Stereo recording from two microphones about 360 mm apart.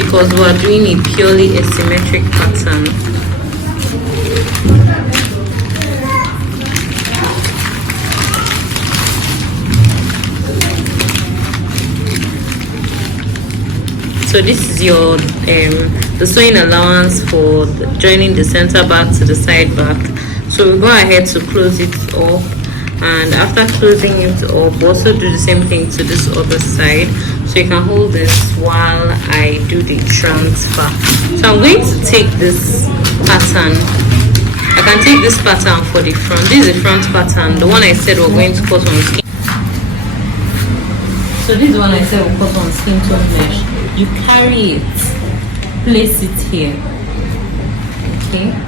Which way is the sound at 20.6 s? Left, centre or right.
Right.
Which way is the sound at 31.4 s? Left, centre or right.
Centre.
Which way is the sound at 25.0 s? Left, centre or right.
Centre.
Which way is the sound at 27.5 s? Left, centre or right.
Centre.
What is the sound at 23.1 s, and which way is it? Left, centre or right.
A woman's voice, right.